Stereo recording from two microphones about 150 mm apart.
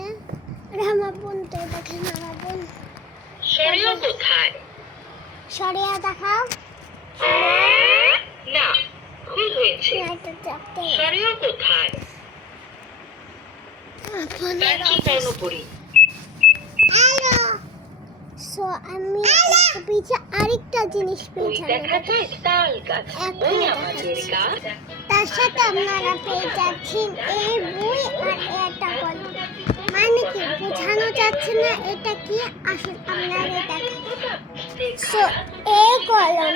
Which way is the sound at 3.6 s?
10° right (ahead or behind).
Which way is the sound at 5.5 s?
15° left (ahead or behind).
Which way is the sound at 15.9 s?
45° right (ahead or behind).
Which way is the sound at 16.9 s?
50° right (ahead or behind).